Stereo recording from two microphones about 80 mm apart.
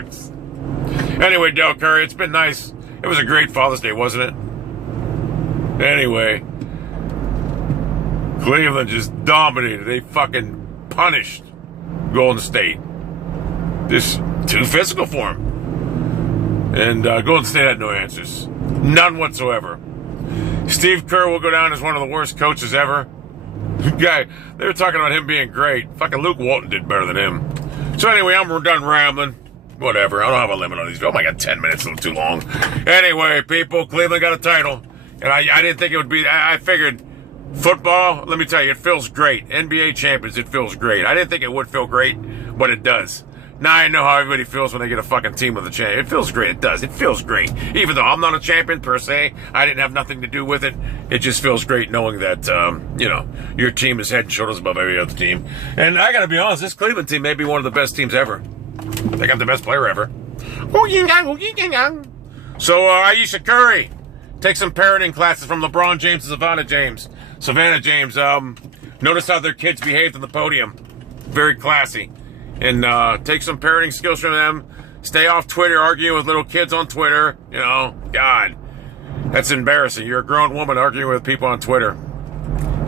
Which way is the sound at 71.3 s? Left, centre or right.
Right.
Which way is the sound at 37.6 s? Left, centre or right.
Right.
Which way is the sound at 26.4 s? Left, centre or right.
Centre.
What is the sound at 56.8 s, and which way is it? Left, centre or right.
Speech, right.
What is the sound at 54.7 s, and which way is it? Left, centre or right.
Speech, centre.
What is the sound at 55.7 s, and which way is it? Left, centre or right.
Speech, right.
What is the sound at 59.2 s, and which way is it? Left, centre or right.
Speech, right.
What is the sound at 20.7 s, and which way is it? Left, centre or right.
Speech, right.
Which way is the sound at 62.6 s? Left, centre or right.
Right.